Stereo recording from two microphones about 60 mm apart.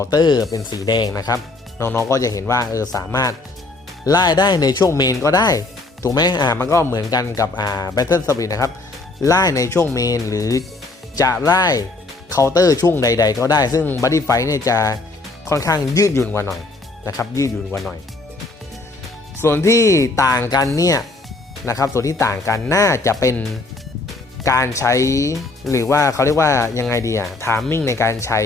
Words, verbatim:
มอเตอร์เป็นสีแดงนะครับน้องๆก็จะเห็นว่าเออสามารถไล่ได้ในช่วงเมนก็ได้ถูกไหมอ่ามันก็เหมือนกันกับอ่า Battle Speed นะครับไล่ในช่วงเมนหรือจะไล่เคาน์เตอร์ช่วงใดๆก็ได้ซึ่ง Buddy Fight เนี่ยจะค่อนข้างยืดหยุ่นกว่าหน่อยนะครับยืดหยุ่นกว่าหน่อยส่วนที่ต่างกันเนี่ยนะครับส่วนที่ต่างกันน่าจะเป็นการใช้หรือว่าเขาเรียกว่ายังไงดีอะ timing ในการใช้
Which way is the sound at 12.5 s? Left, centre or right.
Left.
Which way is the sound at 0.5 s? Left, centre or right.
Left.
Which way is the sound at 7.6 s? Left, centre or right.
Left.